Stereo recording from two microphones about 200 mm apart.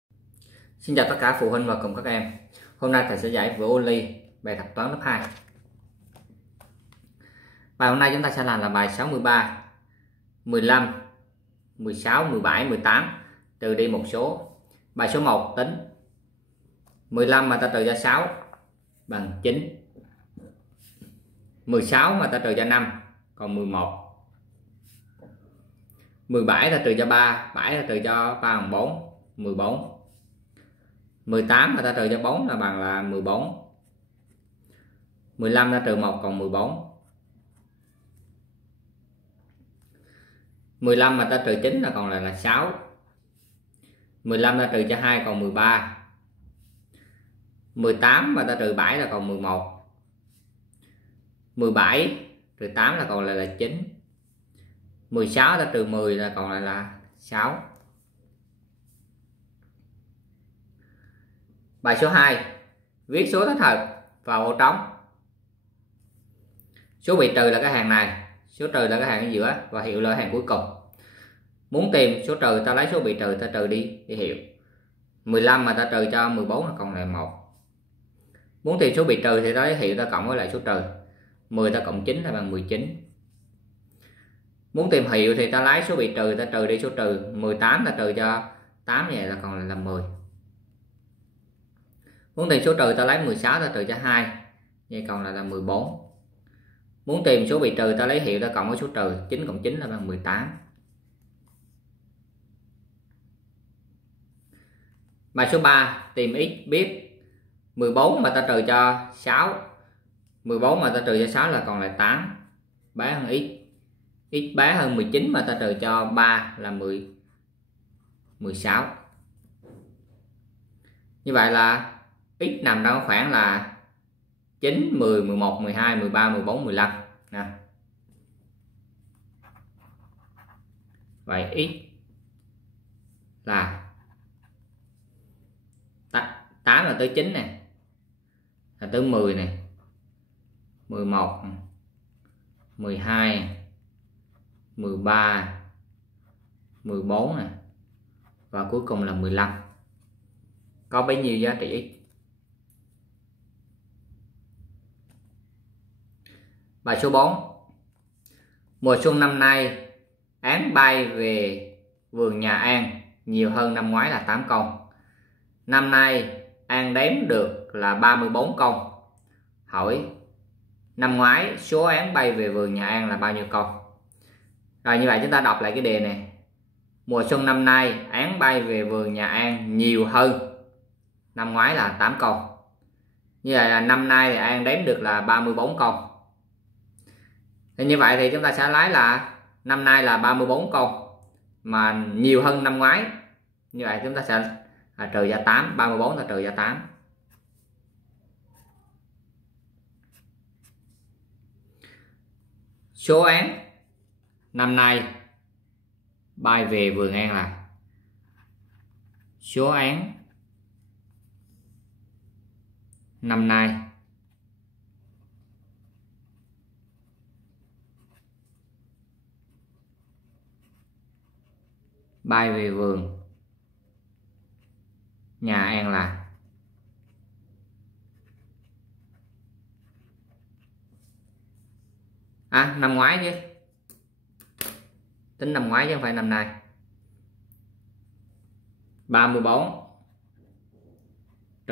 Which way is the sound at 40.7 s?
25° left (ahead or behind).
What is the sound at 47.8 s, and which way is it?
Speech, 20° left (ahead or behind).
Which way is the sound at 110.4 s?
20° left (ahead or behind).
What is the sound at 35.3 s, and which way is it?
Speech, 20° left (ahead or behind).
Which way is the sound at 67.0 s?
20° left (ahead or behind).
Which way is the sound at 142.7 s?
25° left (ahead or behind).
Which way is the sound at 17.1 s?
15° left (ahead or behind).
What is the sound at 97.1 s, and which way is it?
Speech, 20° left (ahead or behind).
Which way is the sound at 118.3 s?
25° left (ahead or behind).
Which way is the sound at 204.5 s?
30° left (ahead or behind).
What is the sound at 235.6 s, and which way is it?
Speech, 15° left (ahead or behind).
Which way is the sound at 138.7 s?
30° left (ahead or behind).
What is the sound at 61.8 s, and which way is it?
Speech, 15° left (ahead or behind).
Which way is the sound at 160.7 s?
15° left (ahead or behind).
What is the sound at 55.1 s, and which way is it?
Speech, 20° left (ahead or behind).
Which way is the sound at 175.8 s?
15° left (ahead or behind).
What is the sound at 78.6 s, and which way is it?
Speech, 20° left (ahead or behind).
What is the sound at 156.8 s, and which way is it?
Speech, 15° left (ahead or behind).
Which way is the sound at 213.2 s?
30° left (ahead or behind).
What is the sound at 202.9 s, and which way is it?
Speech, 20° left (ahead or behind).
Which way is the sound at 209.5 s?
40° left (ahead or behind).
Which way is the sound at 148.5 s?
25° left (ahead or behind).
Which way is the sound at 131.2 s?
30° left (ahead or behind).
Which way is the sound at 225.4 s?
25° left (ahead or behind).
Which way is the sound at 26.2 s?
25° left (ahead or behind).